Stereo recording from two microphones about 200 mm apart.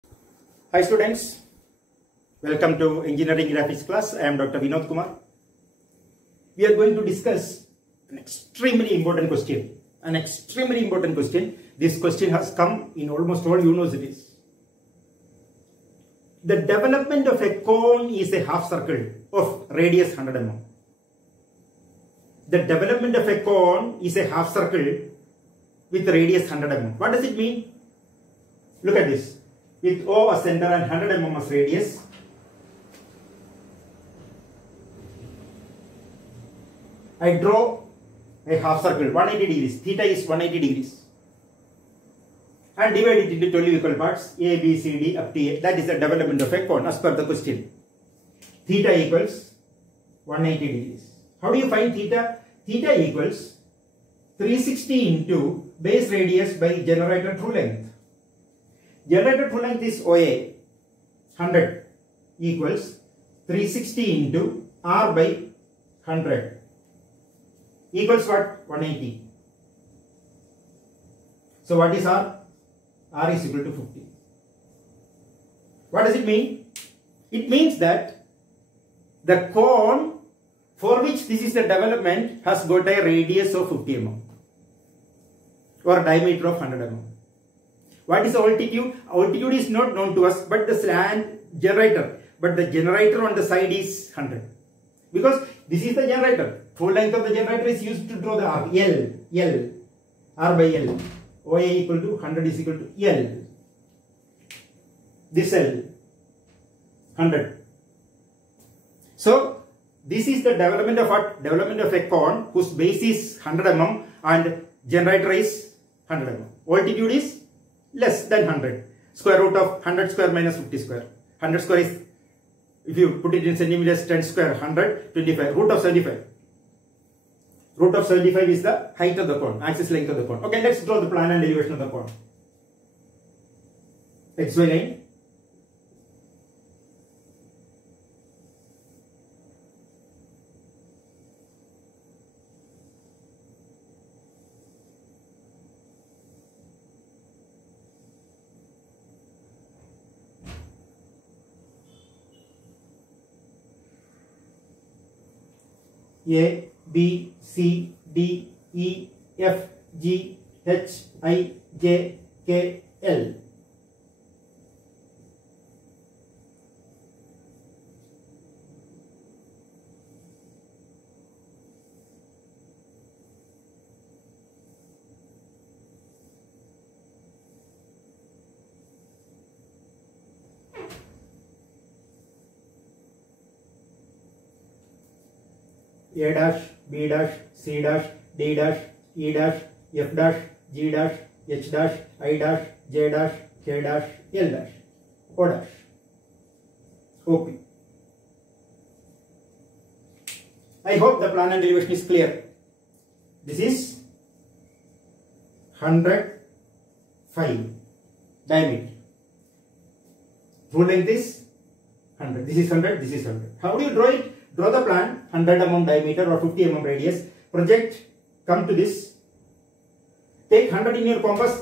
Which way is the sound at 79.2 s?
10° right (ahead or behind).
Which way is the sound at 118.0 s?
5° right (ahead or behind).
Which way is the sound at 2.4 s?
Centre (ahead or behind).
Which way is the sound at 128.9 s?
10° right (ahead or behind).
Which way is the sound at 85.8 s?
5° right (ahead or behind).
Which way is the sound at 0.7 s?
15° right (ahead or behind).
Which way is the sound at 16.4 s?
5° right (ahead or behind).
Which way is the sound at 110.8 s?
10° right (ahead or behind).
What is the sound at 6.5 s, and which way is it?
Speech, centre (ahead or behind).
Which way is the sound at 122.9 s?
5° right (ahead or behind).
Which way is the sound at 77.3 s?
20° right (ahead or behind).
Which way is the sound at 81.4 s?
10° right (ahead or behind).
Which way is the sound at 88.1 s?
10° right (ahead or behind).